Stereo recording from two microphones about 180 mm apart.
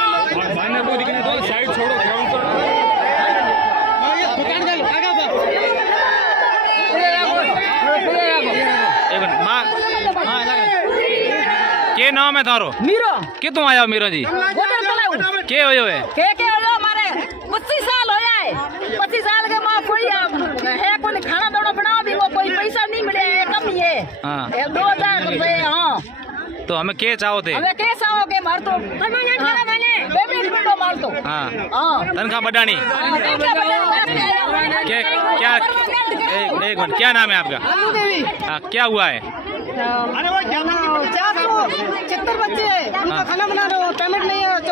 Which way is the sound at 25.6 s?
10° left (ahead or behind).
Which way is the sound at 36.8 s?
Centre (ahead or behind).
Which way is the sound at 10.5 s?
65° left (ahead or behind).